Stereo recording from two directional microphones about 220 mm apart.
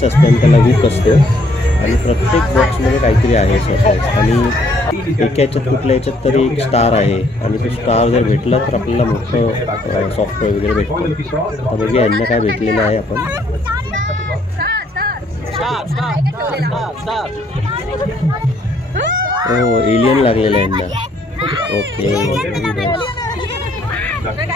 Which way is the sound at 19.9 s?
25° left (ahead or behind).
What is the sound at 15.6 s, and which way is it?
Speech, centre (ahead or behind).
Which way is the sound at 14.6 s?
45° right (ahead or behind).